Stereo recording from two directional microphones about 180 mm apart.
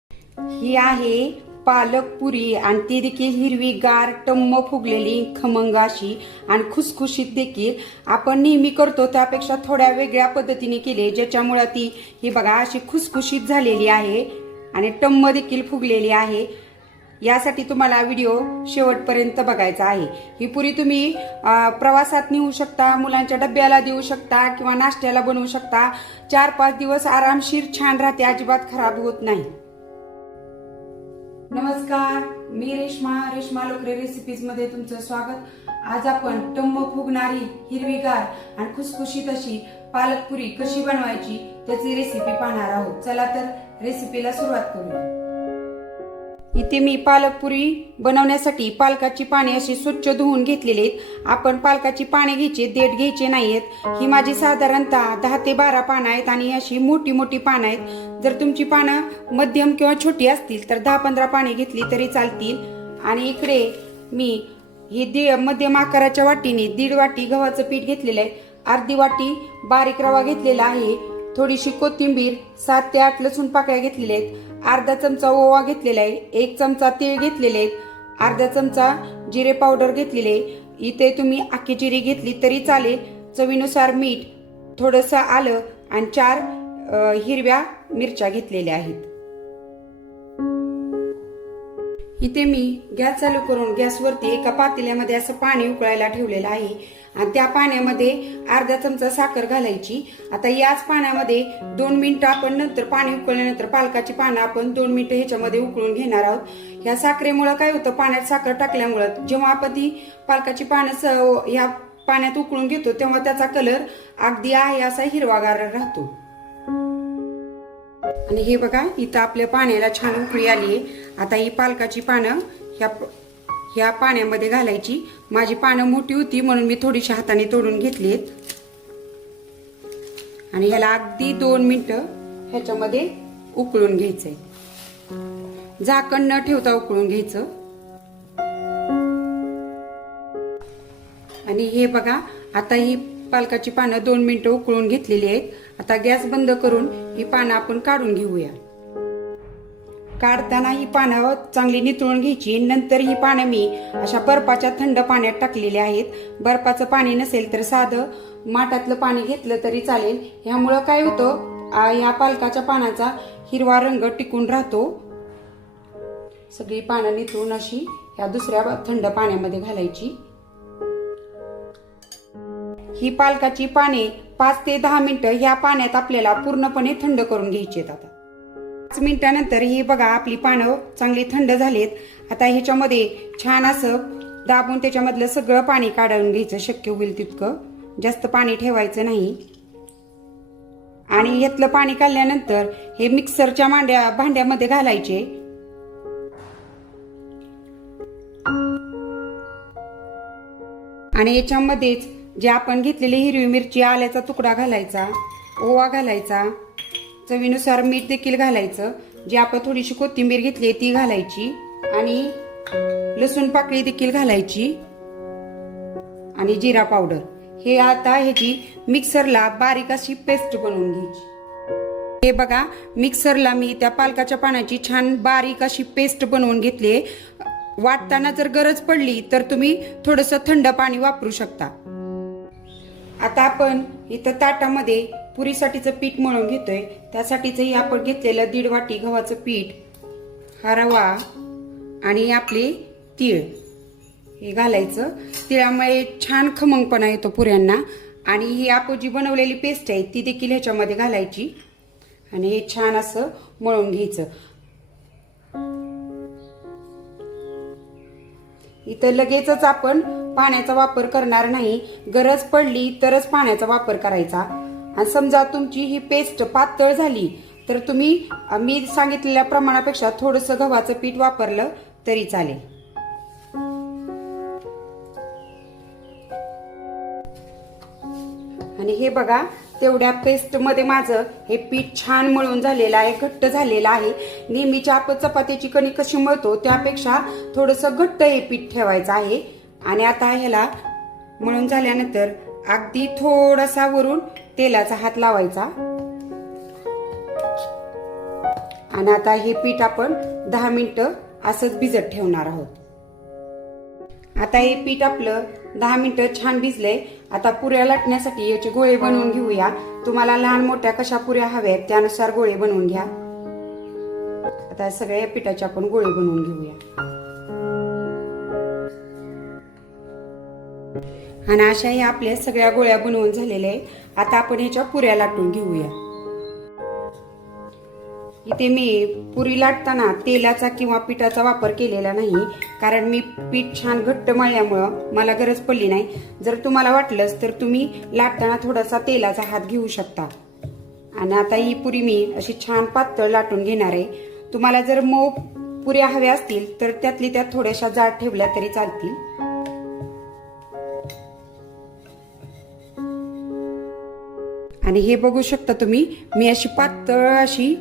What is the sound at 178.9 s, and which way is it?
A woman's voice, 45° right (ahead or behind).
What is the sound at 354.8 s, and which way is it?
Speech, 50° right (ahead or behind).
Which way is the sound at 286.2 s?
20° right (ahead or behind).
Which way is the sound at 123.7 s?
70° right (ahead or behind).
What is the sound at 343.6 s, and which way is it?
A woman's voice, 40° right (ahead or behind).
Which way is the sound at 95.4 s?
50° right (ahead or behind).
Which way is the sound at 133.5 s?
65° right (ahead or behind).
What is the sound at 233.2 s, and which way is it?
A woman's voice, 40° right (ahead or behind).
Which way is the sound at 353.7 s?
20° left (ahead or behind).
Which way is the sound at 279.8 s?
30° right (ahead or behind).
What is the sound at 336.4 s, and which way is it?
Speech, 20° right (ahead or behind).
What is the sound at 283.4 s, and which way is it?
A woman's voice, 30° right (ahead or behind).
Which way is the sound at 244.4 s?
45° right (ahead or behind).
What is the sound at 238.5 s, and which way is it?
A woman's voice, 35° right (ahead or behind).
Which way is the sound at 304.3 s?
40° right (ahead or behind).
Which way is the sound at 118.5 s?
60° right (ahead or behind).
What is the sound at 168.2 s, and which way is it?
A woman's voice, 25° right (ahead or behind).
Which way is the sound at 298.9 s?
20° right (ahead or behind).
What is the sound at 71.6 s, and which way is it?
A woman's voice, 20° right (ahead or behind).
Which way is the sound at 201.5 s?
45° right (ahead or behind).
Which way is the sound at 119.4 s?
60° right (ahead or behind).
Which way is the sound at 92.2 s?
60° right (ahead or behind).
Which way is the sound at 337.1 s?
40° right (ahead or behind).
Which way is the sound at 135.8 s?
60° right (ahead or behind).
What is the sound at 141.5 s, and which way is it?
A woman's voice, 60° right (ahead or behind).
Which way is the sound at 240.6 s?
50° right (ahead or behind).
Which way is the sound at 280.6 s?
10° right (ahead or behind).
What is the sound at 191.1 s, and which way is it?
A woman's voice, 35° right (ahead or behind).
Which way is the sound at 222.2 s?
55° right (ahead or behind).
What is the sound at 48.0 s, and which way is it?
A woman's voice, 30° right (ahead or behind).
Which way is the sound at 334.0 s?
20° right (ahead or behind).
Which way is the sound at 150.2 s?
40° right (ahead or behind).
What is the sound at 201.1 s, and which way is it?
Music, 60° right (ahead or behind).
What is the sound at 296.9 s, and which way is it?
Music, 20° right (ahead or behind).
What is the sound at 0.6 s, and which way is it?
Speech, 35° right (ahead or behind).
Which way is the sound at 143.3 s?
60° right (ahead or behind).